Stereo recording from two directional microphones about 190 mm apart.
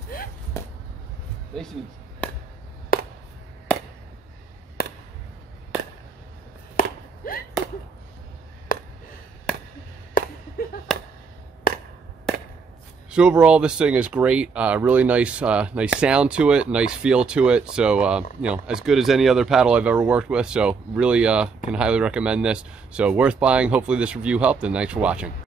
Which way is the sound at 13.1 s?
5° right (ahead or behind).